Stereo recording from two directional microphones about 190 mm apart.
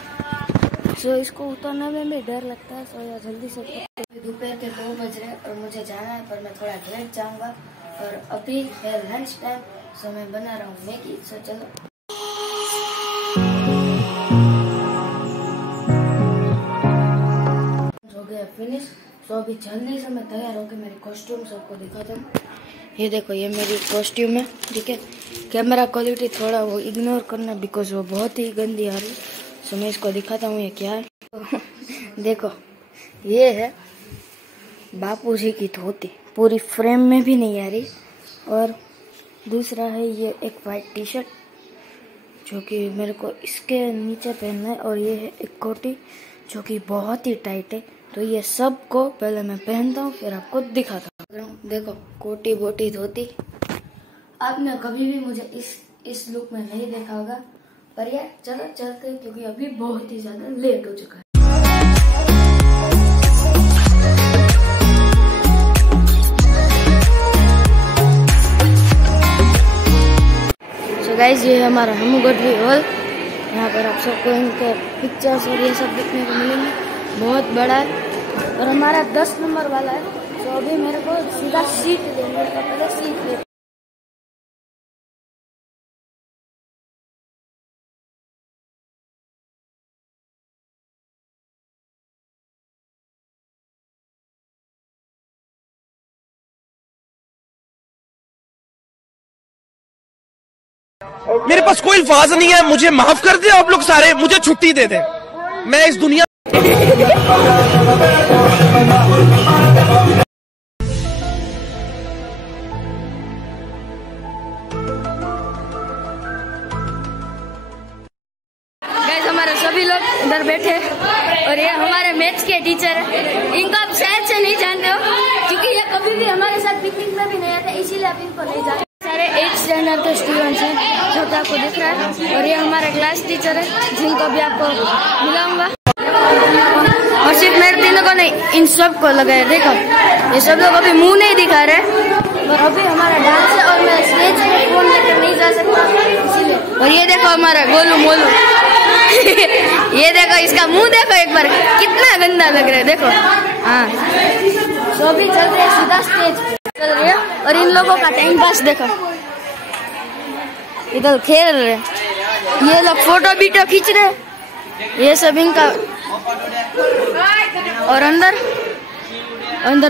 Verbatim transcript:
सो इसको उतारने में भी डर लगता है। सो यार जल्दी से दोपहर के दो बज रहे और मुझे जाना है, पर मैं थोड़ा लेट जाऊंगा और अभी है लंच टाइम। सो मैं बना रहा हूँ मैगी। सो चलो हो गया फिनिश। सो अभी जल्दी से मैं तैयार होकर मेरी कॉस्ट्यूम सबको दिखाता हूँ। ये देखो ये मेरी कॉस्ट्यूम है, ठीक है। कैमरा क्वालिटी थोड़ा वो इग्नोर करना बिकॉज वो बहुत ही गंदी आ रही। सो मैं इसको दिखाता हूँ ये क्या है। देखो ये है बापूजी की धोती, पूरी फ्रेम में भी नहीं आ रही। और दूसरा है ये एक वाइट टी शर्ट जो कि मेरे को इसके नीचे पहनना है। और ये है एक कोटी जो कि बहुत ही टाइट है। तो ये सब को पहले मैं पहनता हूँ फिर आपको दिखाता हूँ। देखो कोटी बोटी धोती, आपने कभी भी मुझे इस इस लुक में नहीं देखा होगा। पर यार चलो चलते हैं क्योंकि अभी बहुत ही ज्यादा लेट हो चुका है। सो गाइस ये हमारा हमगढ़वी हॉल। यहाँ पर आप सबको इनके पिक्चर्स और ये सब देखने को मिलेंगे। बहुत बड़ा है और हमारा दस नंबर वाला है। तो अभी मेरे को सीधा सीट देंगे, तो पहले सीट ले। मेरे पास कोई अल्फाज नहीं है, मुझे माफ कर दे आप लोग सारे, मुझे छुट्टी दे दे। मैं इस दुनिया गाइस हमारे सभी लोग इधर बैठे और ये हमारे मैथ्स के टीचर है। इनको आप शायद से नहीं जानते हो क्योंकि ये कभी भी हमारे साथ पिकनिक में भी नहीं आते, इसीलिए आप इनको नहीं जानते। सारे एट स्टैंडर्ड के स्टूडेंट्स हैं जो कि आपको दिख रहा है। और ये हमारे क्लास टीचर है जिनको भी आपको मिलाऊंगा। और सिर्फ मेरे तीनों को नहीं, इन सब को लगाया। देखो ये सब लोग अभी मुंह नहीं दिखा रहे और अभी हमारा डांस है और मैं स्टेज पे फोन लेकर नहीं जा सकता इसीलिए। और ये देखो हमारा गोलू मोलू ये देखो इसका मुंह देखो एक बार, कितना गंदा लग रहा है। देखो हाँ तो अभी चल रहे सीधा स्टेज चल रही है। और इन लोगों का टाइम पास देखो, इधर खेल रहे, ये लोग फोटो बीटो खींच रहे, ये सब इनका। और अंदर अंदर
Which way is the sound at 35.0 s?
Centre (ahead or behind).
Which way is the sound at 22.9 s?
5° right (ahead or behind).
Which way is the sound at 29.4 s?
15° right (ahead or behind).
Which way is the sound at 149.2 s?
5° left (ahead or behind).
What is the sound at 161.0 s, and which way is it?
Speech, 15° left (ahead or behind).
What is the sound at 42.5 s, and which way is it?
A woman's voice, centre (ahead or behind).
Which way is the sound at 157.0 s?
5° left (ahead or behind).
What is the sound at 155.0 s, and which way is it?
Speech, 15° left (ahead or behind).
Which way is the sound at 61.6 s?
Centre (ahead or behind).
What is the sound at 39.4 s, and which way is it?
Speech, 30° left (ahead or behind).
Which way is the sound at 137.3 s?
Centre (ahead or behind).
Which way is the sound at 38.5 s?
15° left (ahead or behind).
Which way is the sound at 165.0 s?
5° right (ahead or behind).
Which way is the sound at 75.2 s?
15° left (ahead or behind).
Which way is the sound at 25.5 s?
Centre (ahead or behind).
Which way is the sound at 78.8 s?
10° left (ahead or behind).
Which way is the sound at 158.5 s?
Centre (ahead or behind).